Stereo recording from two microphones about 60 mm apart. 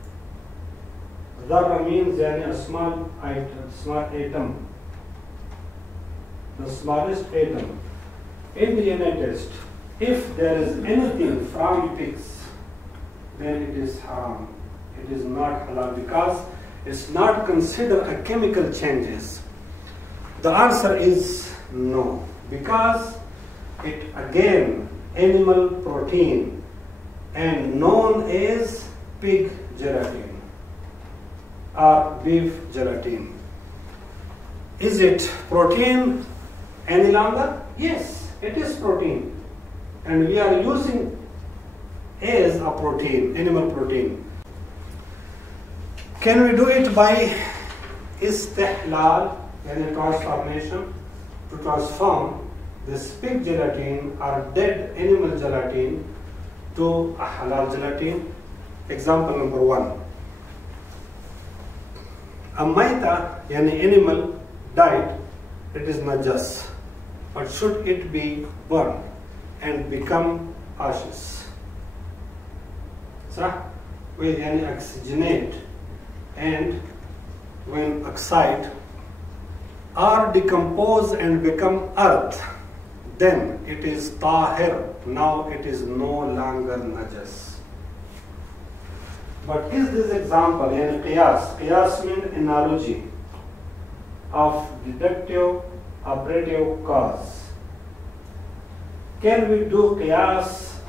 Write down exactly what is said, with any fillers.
Radaka means yani a small item, small atom, the smallest atom. In the unit test, if there is anything from ethics, then it is haram. It is not halal because it's not considered a chemical changes. The answer is no, because it again animal protein and known as pig gelatin or beef gelatin. Is it protein any longer? Yes, it is protein, and we are using as a protein, animal protein. Can we do it by istihlal, and transformation, to transform this pig gelatin or dead animal gelatin to a halal gelatin? Example number one. A maita, yani animal died, it is najas, but should it be burned and become ashes? So, with any oxygenate, and when oxide are decomposed and become earth, then it is tahir. Now it is no longer najas. But is this example, yani qiyas, qiyas means analogy of deductive operative cause. Can we do qiyas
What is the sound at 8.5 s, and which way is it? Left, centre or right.
A man's voice, right.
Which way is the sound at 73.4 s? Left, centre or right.
Right.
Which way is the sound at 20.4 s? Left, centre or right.
Right.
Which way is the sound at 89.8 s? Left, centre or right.
Centre.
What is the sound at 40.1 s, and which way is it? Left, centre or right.
A man's voice, right.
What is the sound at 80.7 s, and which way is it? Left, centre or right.
A man's voice, right.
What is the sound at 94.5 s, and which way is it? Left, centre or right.
Speech, right.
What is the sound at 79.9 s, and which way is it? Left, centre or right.
A man's voice, right.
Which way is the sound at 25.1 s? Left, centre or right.
Right.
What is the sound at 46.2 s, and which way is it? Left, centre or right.
A man's voice, right.